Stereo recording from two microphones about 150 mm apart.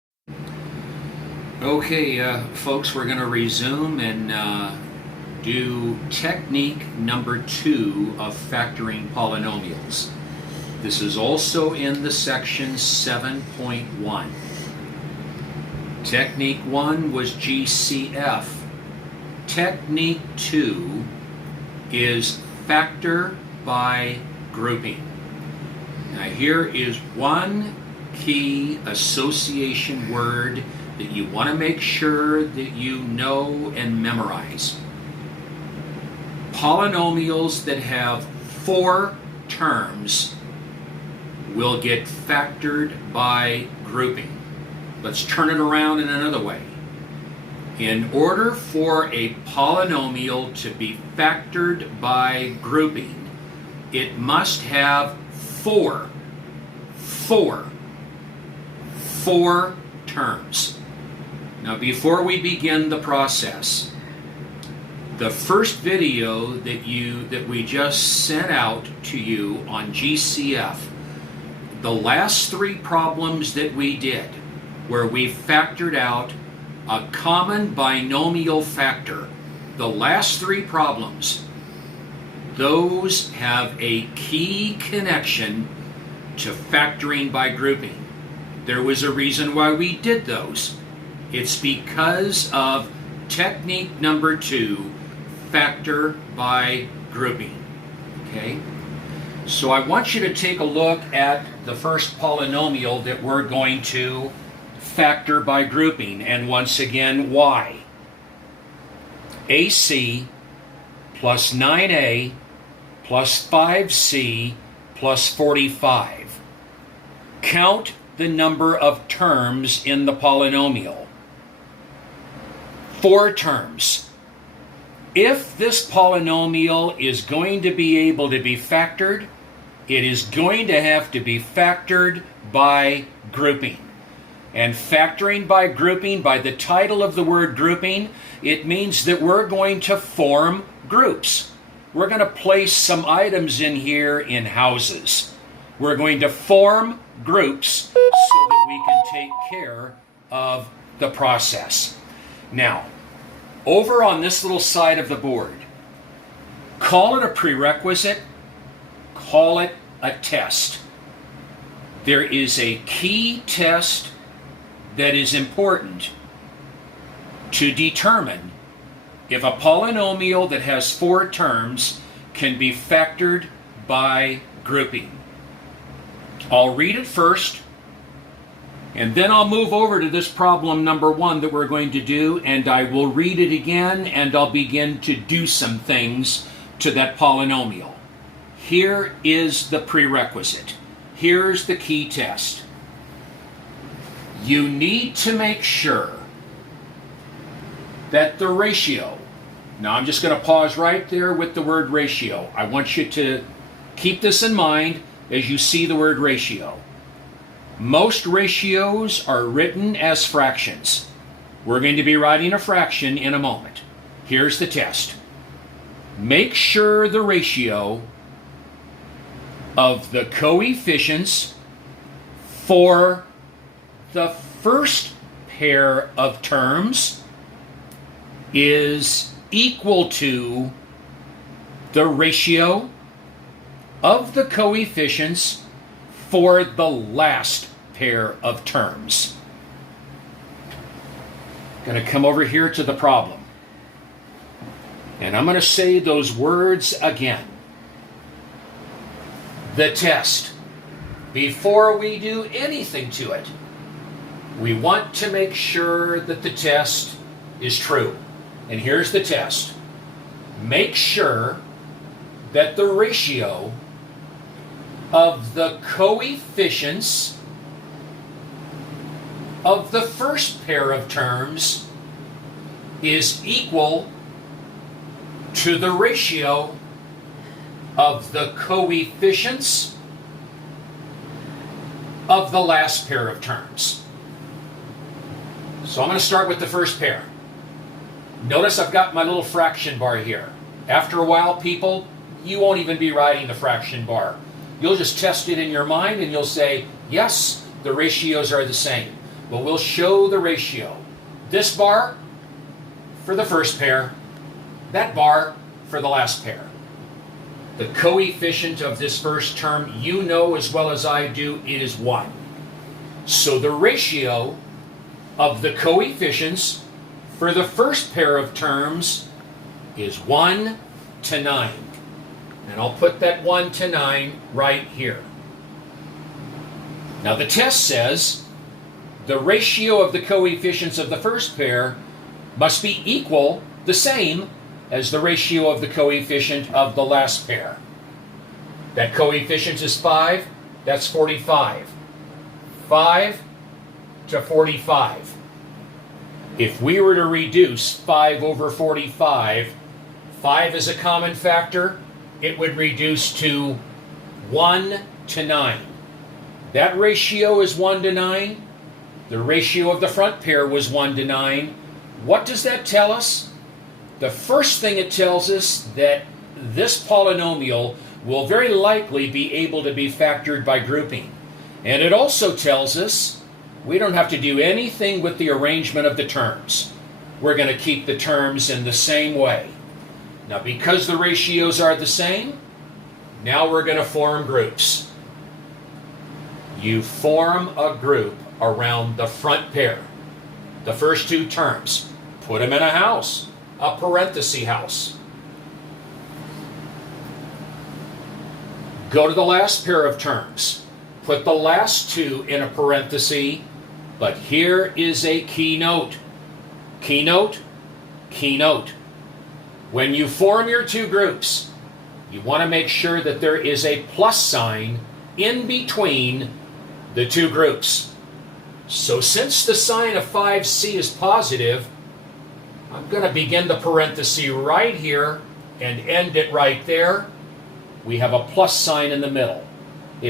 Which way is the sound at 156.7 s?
45° left (ahead or behind).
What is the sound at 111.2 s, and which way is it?
Speech, 65° left (ahead or behind).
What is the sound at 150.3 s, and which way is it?
Speech, 60° left (ahead or behind).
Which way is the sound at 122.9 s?
55° left (ahead or behind).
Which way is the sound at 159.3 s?
50° left (ahead or behind).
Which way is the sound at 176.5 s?
45° left (ahead or behind).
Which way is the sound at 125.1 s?
60° left (ahead or behind).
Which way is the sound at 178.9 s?
50° left (ahead or behind).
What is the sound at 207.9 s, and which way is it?
Speech, 45° left (ahead or behind).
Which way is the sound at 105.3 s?
30° left (ahead or behind).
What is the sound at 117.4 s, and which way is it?
Speech, 65° left (ahead or behind).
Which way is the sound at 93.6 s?
Centre (ahead or behind).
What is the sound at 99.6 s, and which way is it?
Speech, centre (ahead or behind).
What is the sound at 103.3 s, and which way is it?
Speech, 45° left (ahead or behind).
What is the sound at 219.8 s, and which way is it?
Speech, 60° left (ahead or behind).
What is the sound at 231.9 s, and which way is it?
Speech, 55° left (ahead or behind).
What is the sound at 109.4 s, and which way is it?
Speech, 65° left (ahead or behind).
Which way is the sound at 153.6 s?
65° left (ahead or behind).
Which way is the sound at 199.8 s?
40° left (ahead or behind).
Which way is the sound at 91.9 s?
Centre (ahead or behind).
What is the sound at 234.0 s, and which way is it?
Speech, 55° left (ahead or behind).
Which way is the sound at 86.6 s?
5° left (ahead or behind).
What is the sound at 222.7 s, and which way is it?
Speech, 55° left (ahead or behind).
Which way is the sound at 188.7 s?
45° left (ahead or behind).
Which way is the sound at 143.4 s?
60° left (ahead or behind).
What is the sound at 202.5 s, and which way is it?
Speech, 50° left (ahead or behind).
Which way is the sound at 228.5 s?
50° left (ahead or behind).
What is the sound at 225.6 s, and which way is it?
Speech, 55° left (ahead or behind).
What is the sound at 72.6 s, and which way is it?
Speech, 5° left (ahead or behind).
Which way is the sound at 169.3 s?
45° left (ahead or behind).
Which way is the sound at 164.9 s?
45° left (ahead or behind).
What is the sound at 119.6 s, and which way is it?
Speech, 60° left (ahead or behind).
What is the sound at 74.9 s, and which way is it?
Speech, 5° left (ahead or behind).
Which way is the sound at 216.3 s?
40° left (ahead or behind).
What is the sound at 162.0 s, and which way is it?
Speech, 50° left (ahead or behind).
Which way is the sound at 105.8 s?
55° left (ahead or behind).